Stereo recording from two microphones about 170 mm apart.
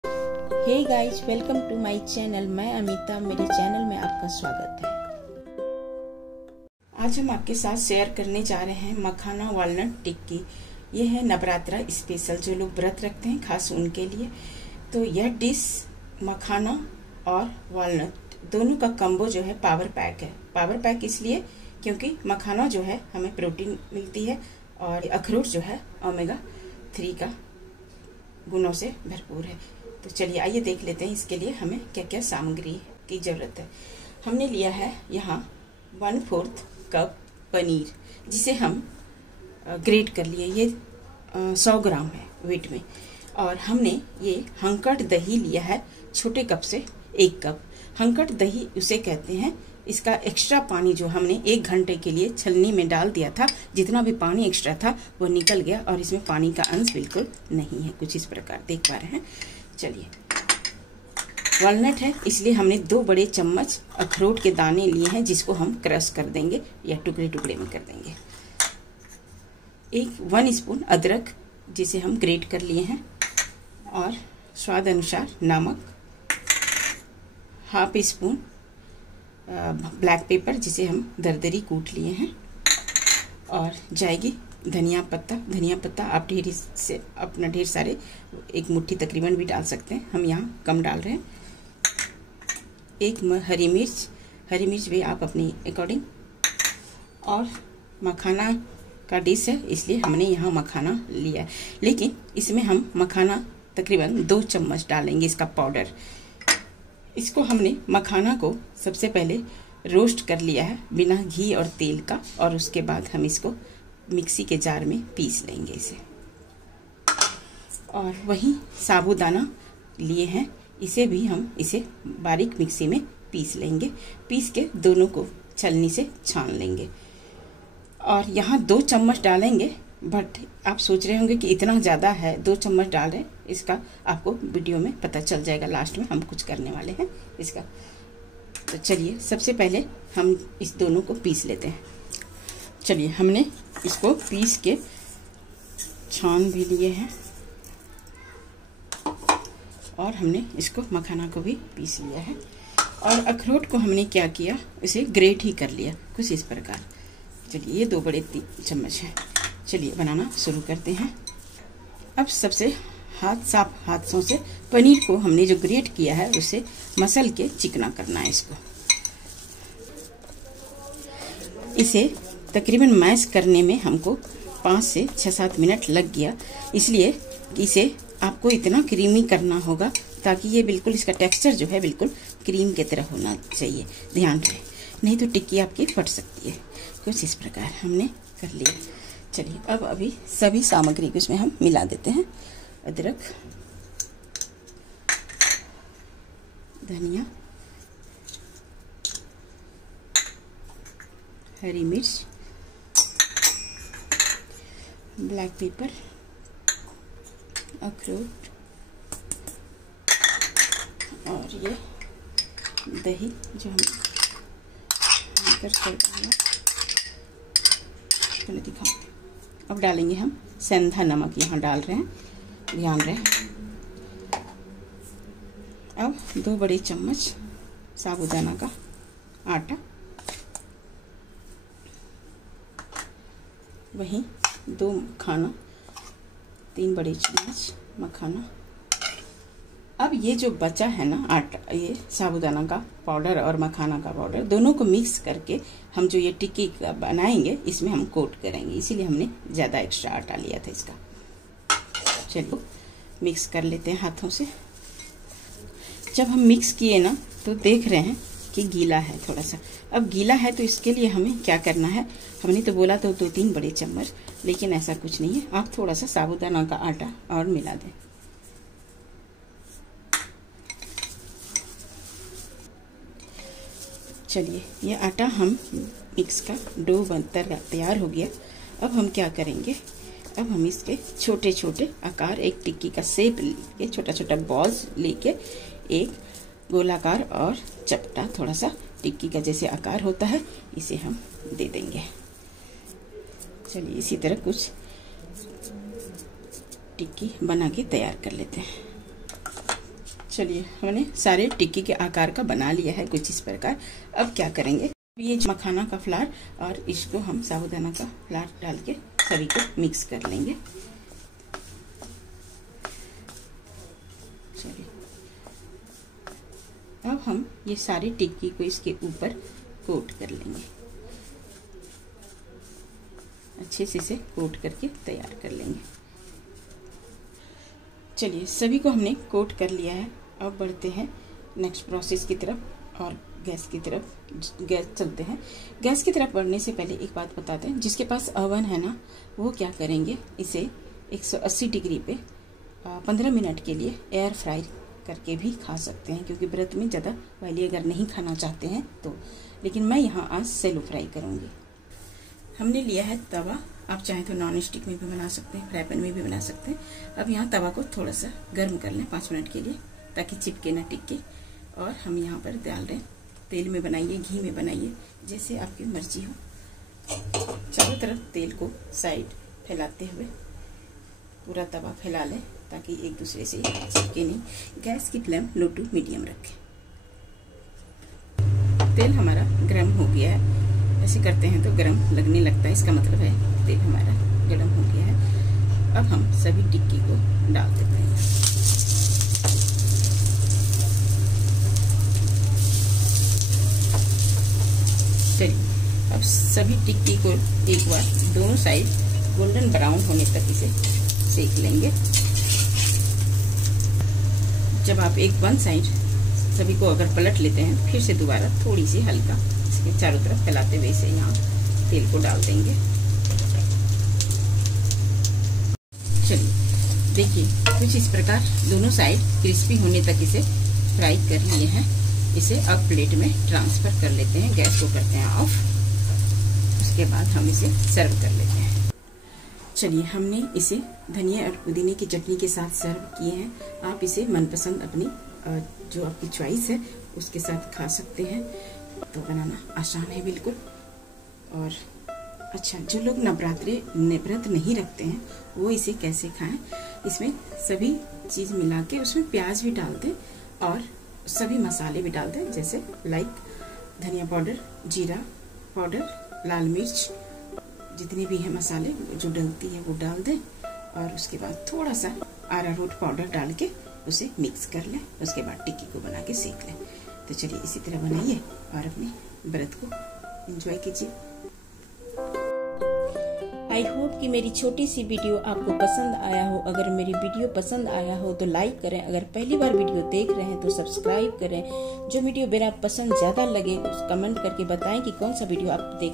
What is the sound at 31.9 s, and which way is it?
Speech, 50° right (ahead or behind).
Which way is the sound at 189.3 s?
45° right (ahead or behind).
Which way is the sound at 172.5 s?
50° right (ahead or behind).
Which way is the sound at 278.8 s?
40° right (ahead or behind).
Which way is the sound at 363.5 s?
70° right (ahead or behind).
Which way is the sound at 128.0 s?
50° right (ahead or behind).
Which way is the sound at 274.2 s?
45° right (ahead or behind).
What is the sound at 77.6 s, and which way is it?
Speech, 50° right (ahead or behind).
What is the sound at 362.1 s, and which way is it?
Speech, 90° right.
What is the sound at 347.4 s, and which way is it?
A woman's voice, 40° right (ahead or behind).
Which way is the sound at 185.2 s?
55° right (ahead or behind).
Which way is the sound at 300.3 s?
40° right (ahead or behind).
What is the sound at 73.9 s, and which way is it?
A woman's voice, 45° right (ahead or behind).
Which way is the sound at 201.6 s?
50° right (ahead or behind).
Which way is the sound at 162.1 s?
50° right (ahead or behind).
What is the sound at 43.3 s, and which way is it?
Speech, 50° right (ahead or behind).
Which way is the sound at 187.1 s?
50° right (ahead or behind).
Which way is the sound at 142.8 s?
45° right (ahead or behind).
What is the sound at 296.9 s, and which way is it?
Speech, 35° right (ahead or behind).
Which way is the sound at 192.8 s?
50° right (ahead or behind).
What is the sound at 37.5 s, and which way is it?
A woman's voice, 50° right (ahead or behind).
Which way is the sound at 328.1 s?
35° right (ahead or behind).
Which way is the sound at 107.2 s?
50° right (ahead or behind).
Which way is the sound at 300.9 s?
45° right (ahead or behind).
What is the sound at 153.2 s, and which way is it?
Speech, 50° right (ahead or behind).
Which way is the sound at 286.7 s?
35° right (ahead or behind).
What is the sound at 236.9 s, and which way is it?
Speech, 30° right (ahead or behind).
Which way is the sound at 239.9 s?
30° right (ahead or behind).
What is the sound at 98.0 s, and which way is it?
Speech, 55° right (ahead or behind).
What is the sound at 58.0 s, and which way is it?
Speech, 55° right (ahead or behind).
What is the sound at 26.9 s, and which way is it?
Speech, 55° right (ahead or behind).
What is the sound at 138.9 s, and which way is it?
Speech, 50° right (ahead or behind).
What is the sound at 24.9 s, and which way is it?
Speech, 50° right (ahead or behind).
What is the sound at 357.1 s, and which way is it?
Speech, 70° right (ahead or behind).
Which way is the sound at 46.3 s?
50° right (ahead or behind).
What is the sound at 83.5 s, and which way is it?
A woman's voice, 45° right (ahead or behind).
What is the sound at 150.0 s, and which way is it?
Speech, 45° right (ahead or behind).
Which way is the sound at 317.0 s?
40° right (ahead or behind).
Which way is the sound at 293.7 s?
35° right (ahead or behind).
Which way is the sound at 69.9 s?
50° right (ahead or behind).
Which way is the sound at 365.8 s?
55° right (ahead or behind).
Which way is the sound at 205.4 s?
50° right (ahead or behind).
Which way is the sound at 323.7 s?
45° right (ahead or behind).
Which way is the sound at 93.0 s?
55° right (ahead or behind).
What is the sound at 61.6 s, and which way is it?
Speech, 55° right (ahead or behind).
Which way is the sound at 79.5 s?
50° right (ahead or behind).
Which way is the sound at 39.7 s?
50° right (ahead or behind).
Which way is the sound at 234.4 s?
30° right (ahead or behind).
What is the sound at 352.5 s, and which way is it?
Speech, 65° right (ahead or behind).